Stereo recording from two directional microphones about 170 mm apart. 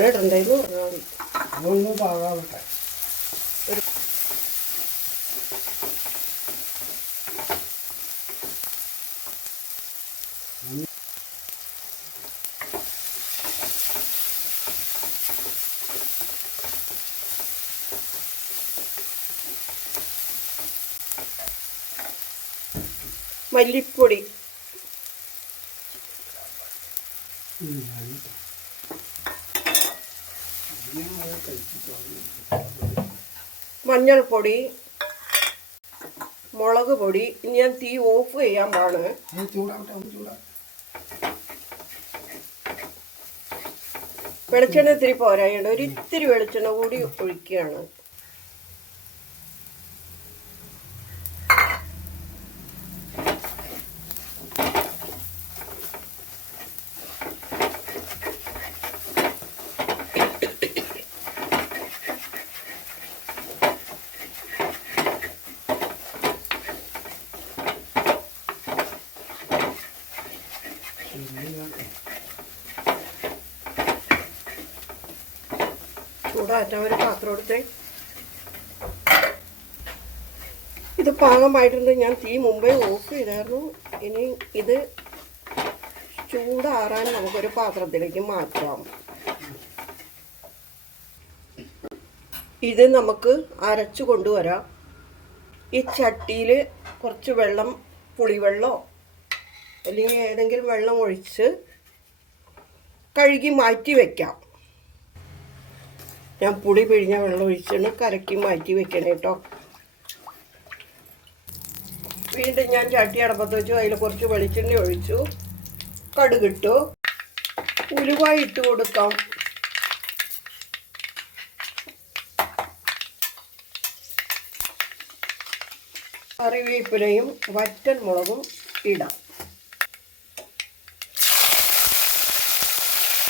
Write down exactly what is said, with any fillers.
ഇടണ്ടായിരുന്നു ഒന്ന് പാകാവട്ടെ. മല്ലിപ്പൊടി മഞ്ഞൾപ്പൊടി, മുളക് പൊടി. ഇനി ഞാൻ തീ ഓഫ് ചെയ്യാൻ പാണ്. വെളിച്ചെണ്ണ ഇത്തിരി പോരായുണ്ട്, ഒരു ഇത്തിരി വെളിച്ചെണ്ണ കൂടി ഒഴിക്കുകയാണ്. ചൂടാറ്റാൻ ഒരു പാത്രം എടുത്തേ. ഇത് പാകമായിട്ടുണ്ട്. ഞാൻ തീ മുമ്പേ ഓഫ് ചെയ്തായിരുന്നു. ഇനി ഇത് ചൂടാറാൻ നമുക്കൊരു പാത്രത്തിലേക്ക് മാറ്റാം. ഇത് നമുക്ക് അരച്ചു കൊണ്ടുവരാം. ഈ ചട്ടിയിൽ കുറച്ച് വെള്ളം, പുളിവെള്ളമോ അല്ലെങ്കിൽ ഏതെങ്കിലും വെള്ളം ഒഴിച്ച് കഴുകി മാറ്റി വയ്ക്കാം. ഞാൻ പുളി പിഴിഞ്ഞ വെള്ളം ഒഴിച്ചാണ് കലക്കി മാറ്റി വെക്കണേ കേട്ടോ. വീണ്ടും ഞാൻ ചട്ടി അടപ്പത്ത് വെച്ചു. അതിൽ കുറച്ച് വെളിച്ചെണ്ണ ഒഴിച്ചു, കടുകിട്ടു, ഉലുവ ഇട്ട് കൊടുക്കാം. കറിവേപ്പിലയും വറ്റൽ മുളകും ഇടാം.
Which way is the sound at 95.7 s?
40° right (ahead or behind).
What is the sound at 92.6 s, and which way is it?
Speech, 40° right (ahead or behind).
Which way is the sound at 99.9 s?
75° right (ahead or behind).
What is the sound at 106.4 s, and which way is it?
Speech, 50° right (ahead or behind).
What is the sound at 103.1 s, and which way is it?
A woman's voice, 55° right (ahead or behind).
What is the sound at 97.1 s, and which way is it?
A woman's voice, 60° right (ahead or behind).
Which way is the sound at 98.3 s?
80° right.